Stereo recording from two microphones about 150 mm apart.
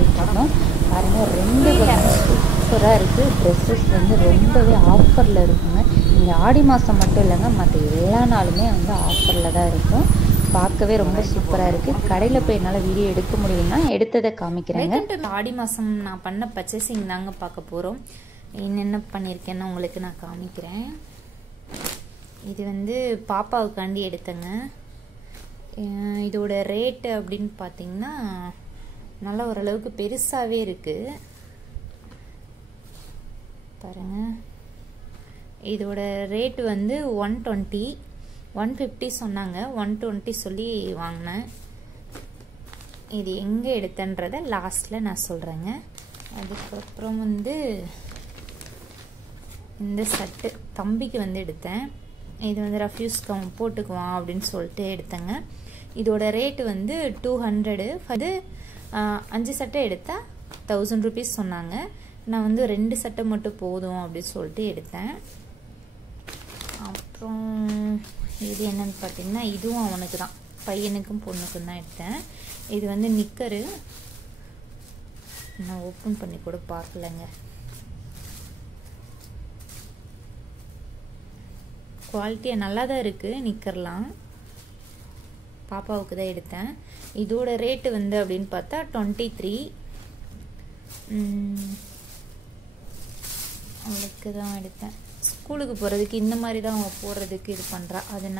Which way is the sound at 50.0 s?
15° right (ahead or behind).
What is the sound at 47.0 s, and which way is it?
A woman's voice, 20° right (ahead or behind).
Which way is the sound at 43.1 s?
20° right (ahead or behind).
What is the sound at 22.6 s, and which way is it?
A woman's voice, 15° right (ahead or behind).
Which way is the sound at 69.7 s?
5° right (ahead or behind).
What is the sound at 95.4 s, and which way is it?
Speech, 5° right (ahead or behind).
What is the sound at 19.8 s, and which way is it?
A woman's voice, 15° right (ahead or behind).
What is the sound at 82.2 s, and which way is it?
A woman's voice, 10° right (ahead or behind).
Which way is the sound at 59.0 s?
15° right (ahead or behind).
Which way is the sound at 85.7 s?
15° right (ahead or behind).